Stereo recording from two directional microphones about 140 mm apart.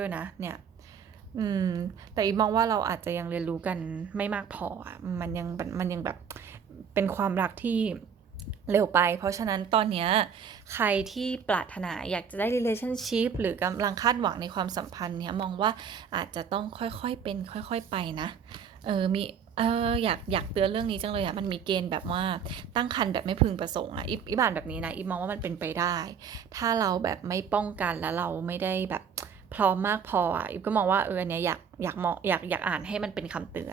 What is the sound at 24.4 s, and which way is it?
A woman's voice, 15° right (ahead or behind).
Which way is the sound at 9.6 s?
40° right (ahead or behind).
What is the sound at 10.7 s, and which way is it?
A woman's voice, 15° right (ahead or behind).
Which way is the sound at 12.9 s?
Centre (ahead or behind).